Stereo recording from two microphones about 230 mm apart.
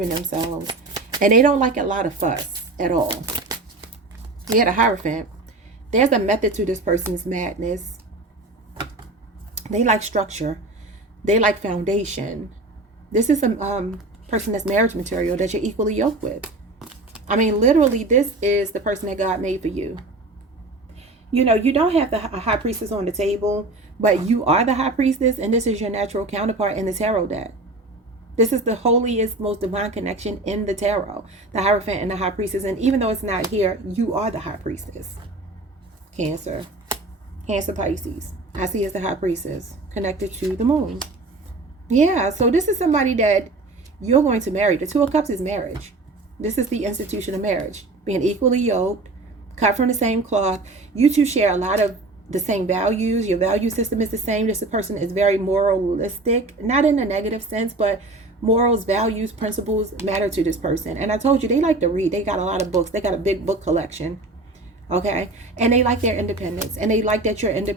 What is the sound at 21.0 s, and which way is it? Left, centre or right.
A woman's voice, right.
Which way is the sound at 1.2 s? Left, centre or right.
Right.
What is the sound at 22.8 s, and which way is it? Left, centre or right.
Speech, right.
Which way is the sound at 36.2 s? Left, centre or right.
Right.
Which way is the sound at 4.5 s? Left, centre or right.
Right.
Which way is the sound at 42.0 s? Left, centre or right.
Right.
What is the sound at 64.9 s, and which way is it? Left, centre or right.
A woman's voice, right.